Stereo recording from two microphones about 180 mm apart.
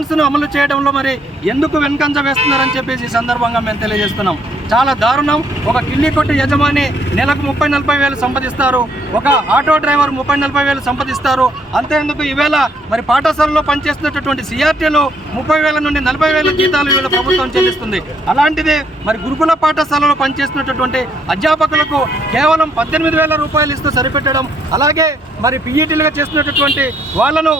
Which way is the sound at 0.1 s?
Centre (ahead or behind).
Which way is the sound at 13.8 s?
5° left (ahead or behind).